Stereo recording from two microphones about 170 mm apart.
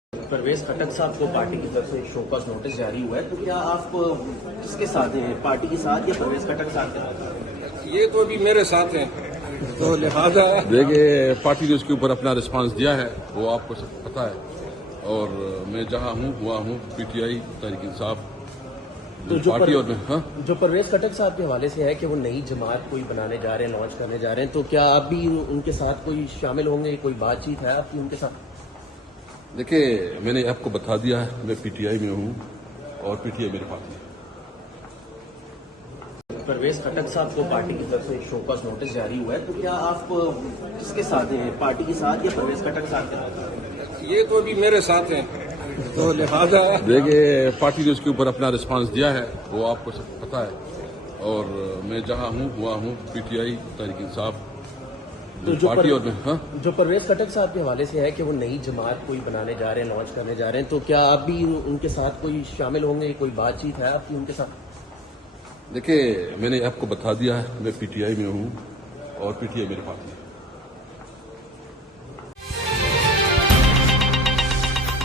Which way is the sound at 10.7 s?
10° left (ahead or behind).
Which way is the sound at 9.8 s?
30° right (ahead or behind).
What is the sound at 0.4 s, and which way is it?
A man's voice, 50° left (ahead or behind).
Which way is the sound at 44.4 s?
75° right (ahead or behind).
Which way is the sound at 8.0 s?
80° right.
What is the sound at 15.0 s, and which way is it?
A man's voice, centre (ahead or behind).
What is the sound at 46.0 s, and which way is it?
A man's voice, 30° right (ahead or behind).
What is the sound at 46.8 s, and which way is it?
Speech, 10° left (ahead or behind).